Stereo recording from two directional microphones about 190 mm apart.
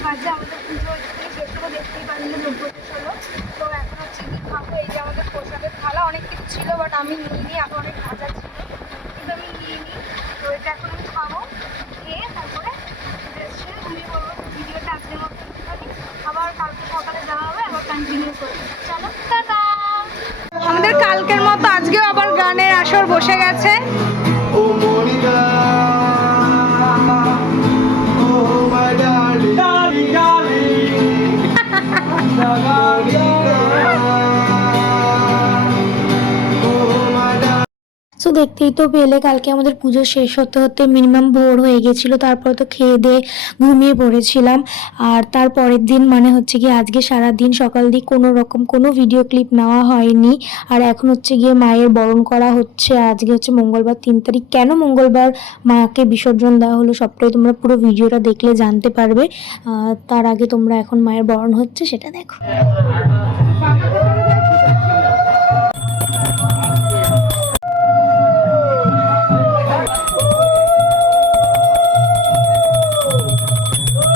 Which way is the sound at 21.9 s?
25° right (ahead or behind).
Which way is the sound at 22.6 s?
5° right (ahead or behind).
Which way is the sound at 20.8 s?
10° right (ahead or behind).